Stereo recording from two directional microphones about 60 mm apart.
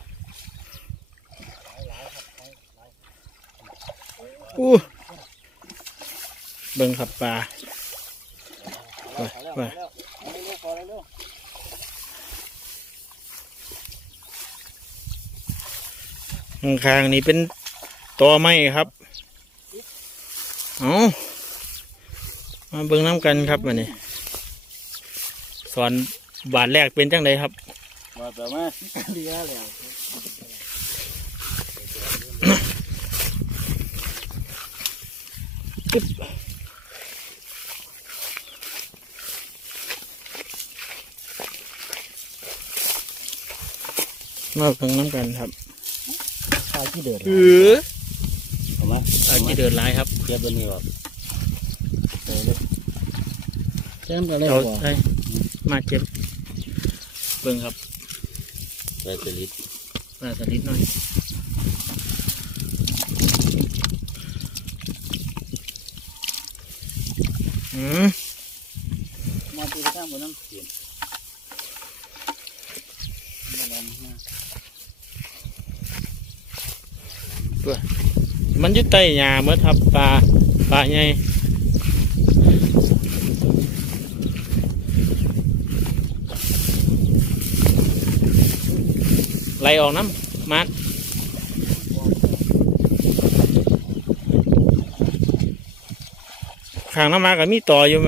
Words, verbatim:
อู้เบิ่งขับปลาไปไปข้างๆนี้เป็นตอไม้ครับเอามาเบิ่งน้ำกันครับมาเนี่ยสอนบาทแรกเป็นจังไดครับบาทต่อมาดีแล้วมาเบิ่งน้ำกันครับปลาที่เดือดเออเอาไหมปลาที่เดือดร้ายครับเก็บตัวนี้ครับเเลยเจ้าตัวเล็กกว่ามาเจ็บเบิ่งครับปลาสลิดปลาสลิดหน่อยอืมมาตีข้างบนน้ำเสียนมันยึดไตหญ้าเมื่อทับปลาปลาใหญ่ไหลออกน้ำมัดข้างน้ำมาก็มีต่ออยู่ไหม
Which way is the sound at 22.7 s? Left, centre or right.
Left.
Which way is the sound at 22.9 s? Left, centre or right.
Centre.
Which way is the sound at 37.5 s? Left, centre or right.
Centre.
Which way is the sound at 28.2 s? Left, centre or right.
Centre.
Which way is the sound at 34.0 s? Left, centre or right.
Centre.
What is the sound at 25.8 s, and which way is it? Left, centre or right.
Speech, centre.